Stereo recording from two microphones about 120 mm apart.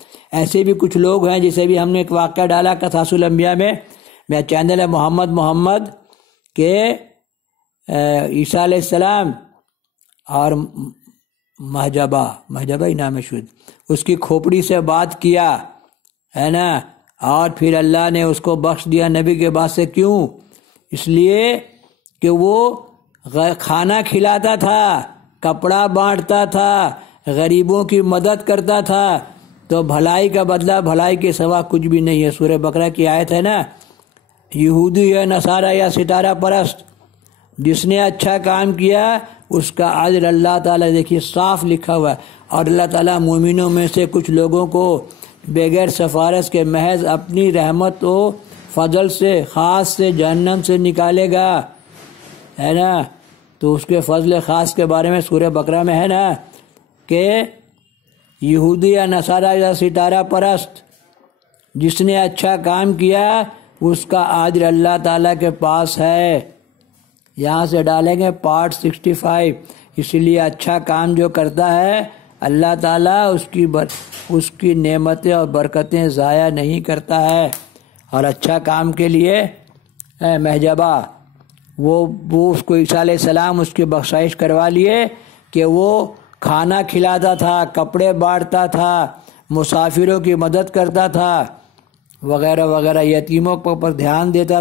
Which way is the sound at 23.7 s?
60° left (ahead or behind).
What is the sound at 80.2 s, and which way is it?
A man's voice, 65° left (ahead or behind).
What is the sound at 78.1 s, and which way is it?
A man's voice, 80° left.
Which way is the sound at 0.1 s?
45° left (ahead or behind).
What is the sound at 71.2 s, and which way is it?
Speech, 75° left (ahead or behind).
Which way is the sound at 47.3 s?
50° left (ahead or behind).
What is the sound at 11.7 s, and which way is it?
A man's voice, 55° left (ahead or behind).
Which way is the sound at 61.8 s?
60° left (ahead or behind).